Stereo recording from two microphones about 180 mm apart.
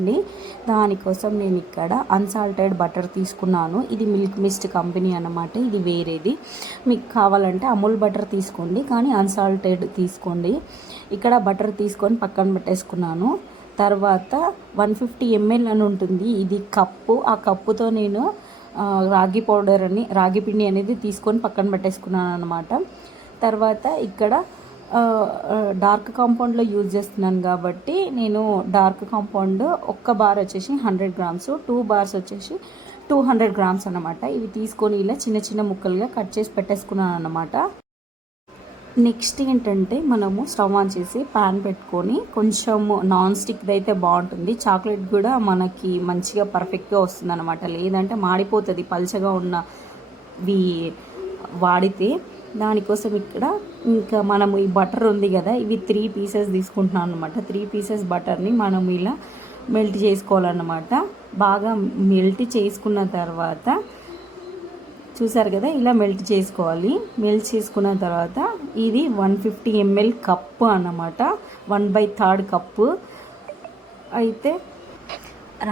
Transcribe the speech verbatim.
అండి దానికోసం నేను ఇక్కడ అన్సాల్టెడ్ బటర్ తీసుకున్నాను. ఇది మిల్క్ మిస్ట్ కంపెనీ అన్నమాట, ఇది వేరేది. మీకు కావాలంటే అమూల్ బటర్ తీసుకోండి, కానీ అన్సాల్టెడ్ తీసుకోండి. ఇక్కడ బటర్ తీసుకొని పక్కన పెట్టేసుకున్నాను. తర్వాత వన్ ఫిఫ్టీ ఎంఎల్ అని ఉంటుంది, ఇది కప్పు. ఆ కప్పుతో నేను రాగి పౌడర్ అని రాగి పిండి అనేది తీసుకొని పక్కన పెట్టేసుకున్నాను అనమాట. తర్వాత ఇక్కడ డార్క్ కాంపౌండ్లో యూజ్ చేస్తున్నాను కాబట్టి నేను డార్క్ కాంపౌండ్ ఒక్క బార్ వచ్చేసి హండ్రెడ్ గ్రామ్స్, టూ బార్స్ వచ్చేసి టూ హండ్రెడ్ గ్రామ్స్ అనమాట. ఇవి తీసుకొని ఇలా చిన్న చిన్న ముక్కలుగా కట్ చేసి పెట్టేసుకున్నాను అనమాట. నెక్స్ట్ ఏంటంటే మనము స్టవ్ ఆన్ చేసి ప్యాన్ పెట్టుకొని కొంచెం నాన్ స్టిక్ది అయితే బాగుంటుంది. చాక్లెట్ కూడా మనకి మంచిగా పర్ఫెక్ట్గా వస్తుంది అనమాట, లేదంటే మాడిపోతుంది పల్చగా ఉన్నవి వాడితే. దానికోసం ఇక్కడ ఇంకా మనము ఈ బటర్ ఉంది కదా, ఇవి త్రీ పీసెస్ తీసుకుంటున్నాను అనమాట. త్రీ పీసెస్ బటర్ని మనం ఇలా మెల్ట్ చేసుకోవాలన్నమాట. బాగా మెల్ట్ చేసుకున్న తర్వాత చూసారు కదా, ఇలా మెల్ట్ చేసుకోవాలి. మెల్ట్ చేసుకున్న తర్వాత ఇది వన్ ఫిఫ్టీ ఎంఎల్ కప్పు అన్నమాట, వన్ బై థర్డ్ కప్పు అయితే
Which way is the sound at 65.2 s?
15° right (ahead or behind).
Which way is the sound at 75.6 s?
15° right (ahead or behind).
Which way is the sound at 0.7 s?
25° right (ahead or behind).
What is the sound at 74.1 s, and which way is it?
A woman's voice, 15° right (ahead or behind).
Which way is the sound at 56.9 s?
10° right (ahead or behind).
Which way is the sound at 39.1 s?
20° right (ahead or behind).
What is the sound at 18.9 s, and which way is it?
Speech, 20° right (ahead or behind).